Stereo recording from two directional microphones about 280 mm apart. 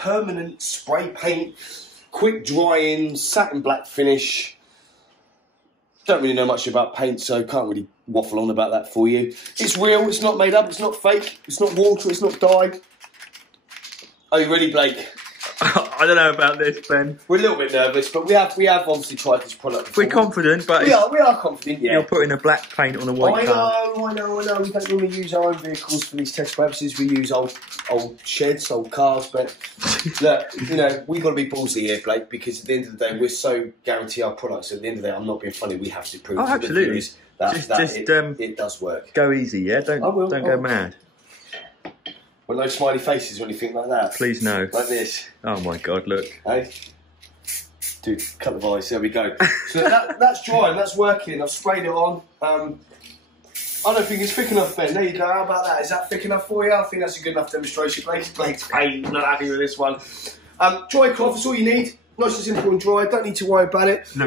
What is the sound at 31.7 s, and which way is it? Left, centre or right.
Speech, right.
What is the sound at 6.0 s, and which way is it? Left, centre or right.
Speech, centre.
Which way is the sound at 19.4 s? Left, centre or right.
Centre.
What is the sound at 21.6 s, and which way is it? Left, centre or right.
A man's voice, centre.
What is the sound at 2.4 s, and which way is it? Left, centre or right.
Speech, right.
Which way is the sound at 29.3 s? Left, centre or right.
Centre.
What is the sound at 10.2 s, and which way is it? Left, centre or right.
Speech, right.